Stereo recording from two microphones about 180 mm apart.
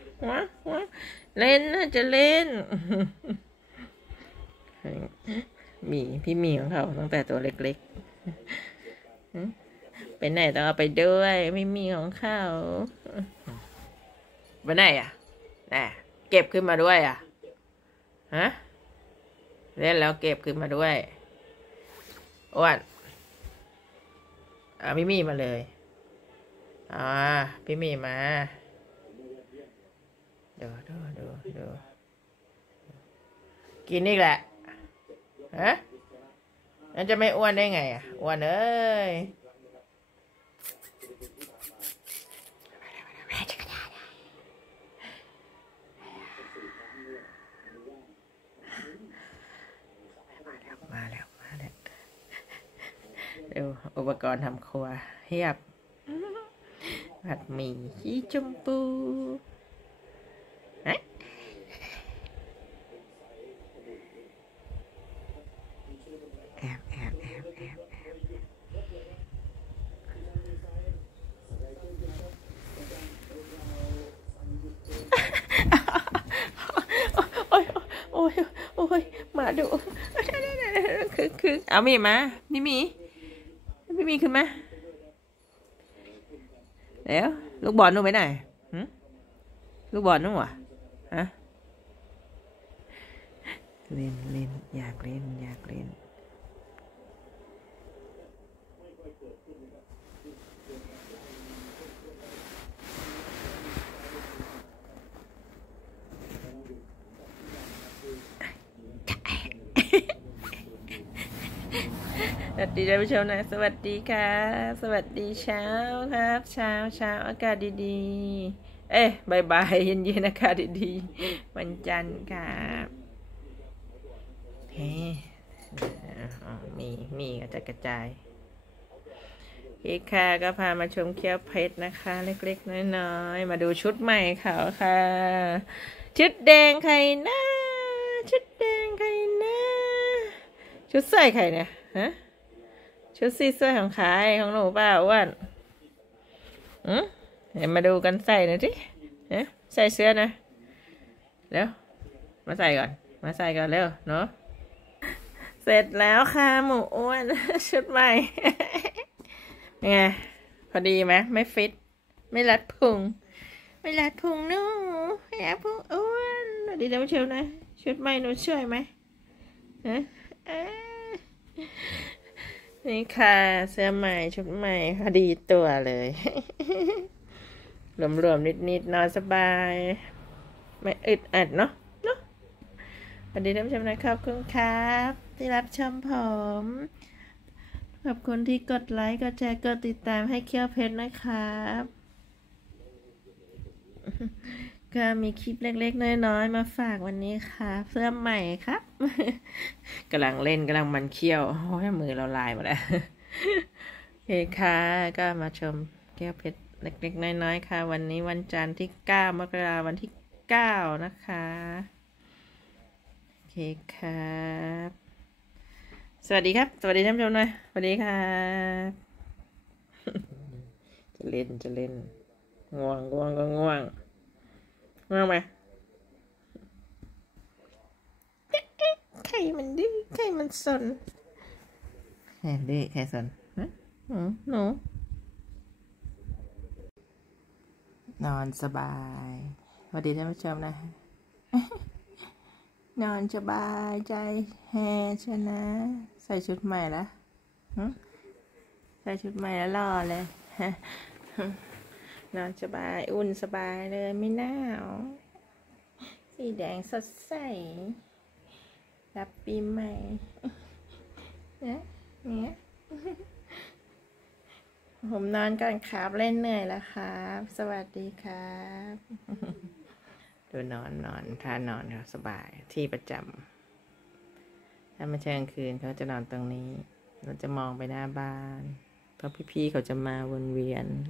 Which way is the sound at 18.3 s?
Centre (ahead or behind).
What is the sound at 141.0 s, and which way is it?
A woman's voice, centre (ahead or behind).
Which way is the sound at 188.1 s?
Centre (ahead or behind).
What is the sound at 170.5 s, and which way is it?
Cat, centre (ahead or behind).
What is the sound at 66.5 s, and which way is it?
Whispering, centre (ahead or behind).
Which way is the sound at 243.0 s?
20° left (ahead or behind).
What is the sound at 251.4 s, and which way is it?
Speech, 5° right (ahead or behind).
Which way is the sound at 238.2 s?
20° left (ahead or behind).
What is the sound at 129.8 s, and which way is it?
A woman's voice, 5° right (ahead or behind).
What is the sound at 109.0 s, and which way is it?
Cough, 5° right (ahead or behind).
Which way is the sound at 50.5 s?
15° left (ahead or behind).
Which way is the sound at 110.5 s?
Centre (ahead or behind).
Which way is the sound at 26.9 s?
5° right (ahead or behind).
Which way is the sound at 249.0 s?
10° left (ahead or behind).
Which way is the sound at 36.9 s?
5° left (ahead or behind).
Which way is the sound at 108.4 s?
5° right (ahead or behind).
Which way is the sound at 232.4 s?
15° left (ahead or behind).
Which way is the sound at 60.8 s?
Centre (ahead or behind).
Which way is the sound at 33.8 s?
5° left (ahead or behind).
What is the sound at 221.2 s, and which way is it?
Speech, 5° left (ahead or behind).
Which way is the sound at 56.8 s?
Centre (ahead or behind).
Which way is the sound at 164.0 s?
Centre (ahead or behind).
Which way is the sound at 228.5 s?
15° left (ahead or behind).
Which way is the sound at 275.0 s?
Centre (ahead or behind).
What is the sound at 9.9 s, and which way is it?
Speech, centre (ahead or behind).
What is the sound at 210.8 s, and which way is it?
Speech, centre (ahead or behind).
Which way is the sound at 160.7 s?
Centre (ahead or behind).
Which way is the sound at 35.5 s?
5° left (ahead or behind).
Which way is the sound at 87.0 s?
5° left (ahead or behind).